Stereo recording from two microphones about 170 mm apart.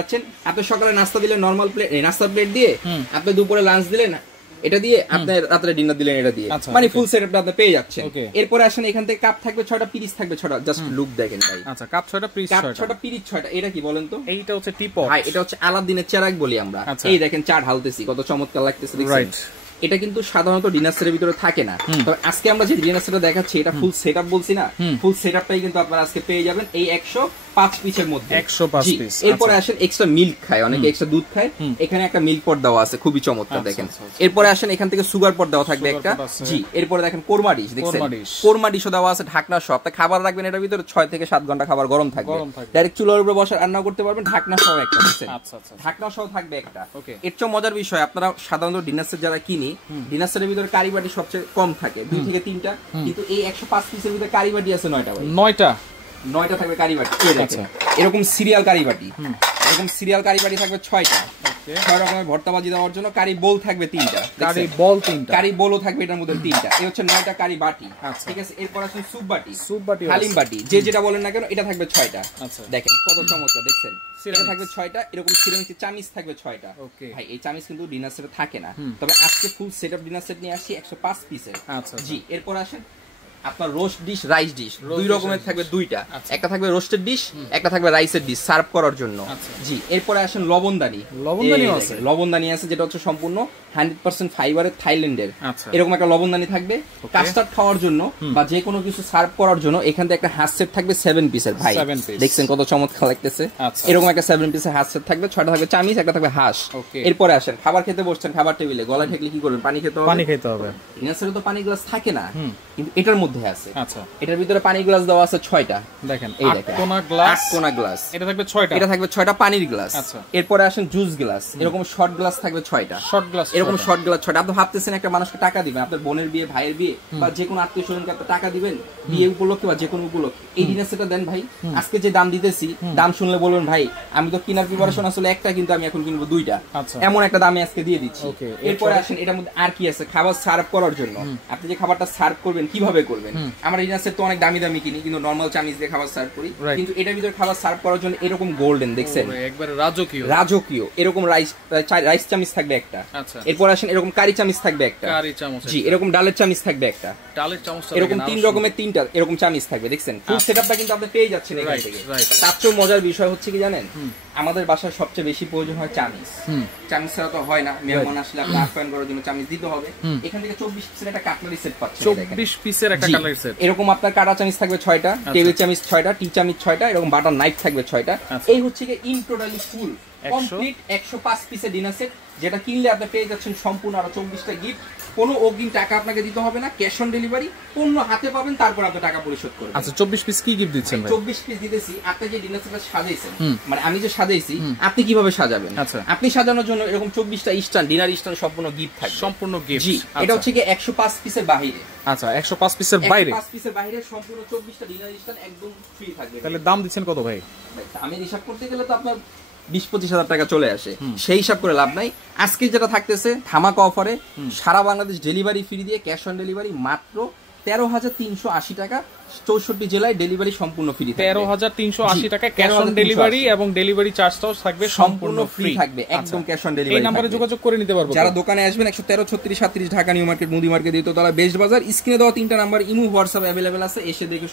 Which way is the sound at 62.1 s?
65° right (ahead or behind).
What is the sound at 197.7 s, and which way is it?
Speech, 20° right (ahead or behind).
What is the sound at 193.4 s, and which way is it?
Speech, 30° right (ahead or behind).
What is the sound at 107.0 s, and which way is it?
Speech, 35° right (ahead or behind).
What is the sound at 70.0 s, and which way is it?
Speech, 60° right (ahead or behind).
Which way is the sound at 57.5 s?
55° right (ahead or behind).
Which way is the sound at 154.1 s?
25° right (ahead or behind).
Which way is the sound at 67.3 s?
50° right (ahead or behind).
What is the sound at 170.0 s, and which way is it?
Speech, 30° right (ahead or behind).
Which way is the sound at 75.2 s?
20° right (ahead or behind).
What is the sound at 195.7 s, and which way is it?
Speech, 10° right (ahead or behind).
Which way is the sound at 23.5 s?
35° right (ahead or behind).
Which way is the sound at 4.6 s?
35° right (ahead or behind).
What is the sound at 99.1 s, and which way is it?
Speech, 35° right (ahead or behind).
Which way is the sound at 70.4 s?
60° right (ahead or behind).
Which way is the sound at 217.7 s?
15° right (ahead or behind).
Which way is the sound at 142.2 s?
35° right (ahead or behind).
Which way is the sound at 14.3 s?
15° right (ahead or behind).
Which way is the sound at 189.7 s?
20° right (ahead or behind).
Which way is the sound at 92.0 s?
35° right (ahead or behind).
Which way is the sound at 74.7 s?
45° right (ahead or behind).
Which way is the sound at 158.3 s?
30° right (ahead or behind).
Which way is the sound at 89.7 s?
25° right (ahead or behind).